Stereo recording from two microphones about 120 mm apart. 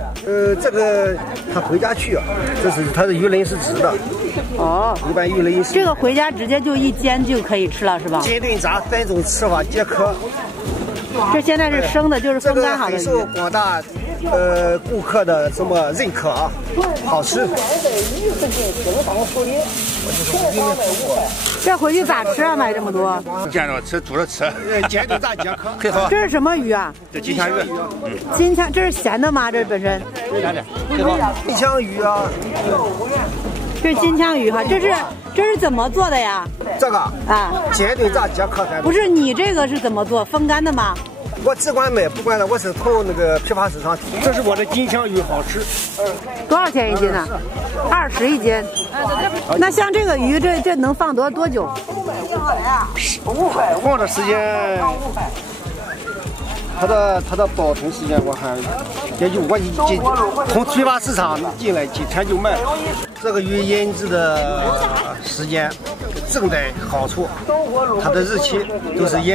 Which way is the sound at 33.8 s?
10° left (ahead or behind).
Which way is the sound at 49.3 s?
Centre (ahead or behind).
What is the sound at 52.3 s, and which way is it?
Speech, 30° left (ahead or behind).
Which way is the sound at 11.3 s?
10° left (ahead or behind).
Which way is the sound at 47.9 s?
20° left (ahead or behind).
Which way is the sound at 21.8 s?
15° left (ahead or behind).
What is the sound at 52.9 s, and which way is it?
Speech, 5° right (ahead or behind).